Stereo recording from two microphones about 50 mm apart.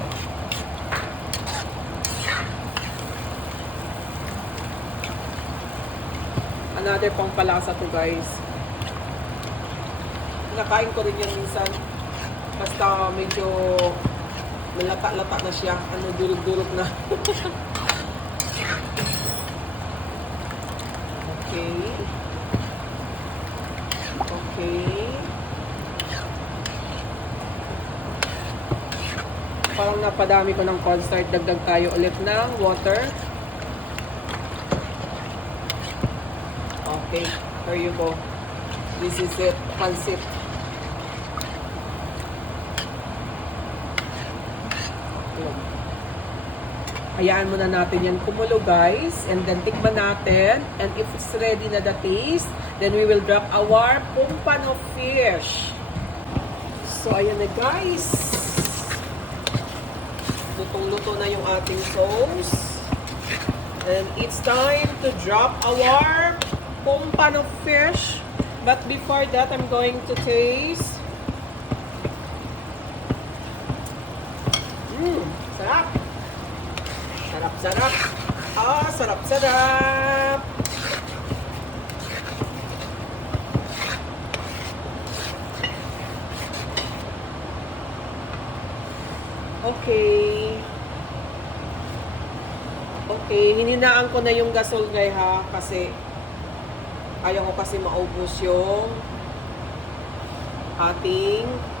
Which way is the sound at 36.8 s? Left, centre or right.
Right.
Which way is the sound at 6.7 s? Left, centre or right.
Right.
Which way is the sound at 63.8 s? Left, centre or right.
Right.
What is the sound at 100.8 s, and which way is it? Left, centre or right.
A woman's voice, right.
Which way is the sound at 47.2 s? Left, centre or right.
Right.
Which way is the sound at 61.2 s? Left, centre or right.
Right.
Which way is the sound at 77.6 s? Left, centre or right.
Right.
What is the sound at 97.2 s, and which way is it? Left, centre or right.
Speech, right.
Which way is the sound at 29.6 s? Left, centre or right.
Right.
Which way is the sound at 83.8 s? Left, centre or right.
Right.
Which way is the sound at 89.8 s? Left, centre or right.
Right.